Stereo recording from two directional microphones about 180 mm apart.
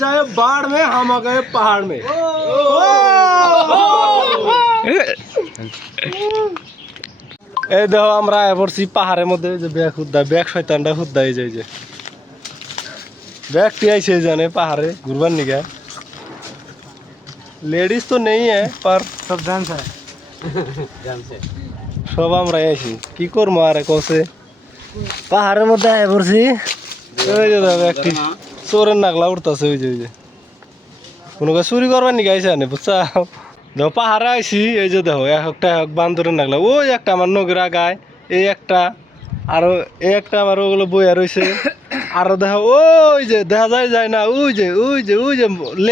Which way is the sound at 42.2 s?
5° left (ahead or behind).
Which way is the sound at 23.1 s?
10° right (ahead or behind).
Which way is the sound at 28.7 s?
5° right (ahead or behind).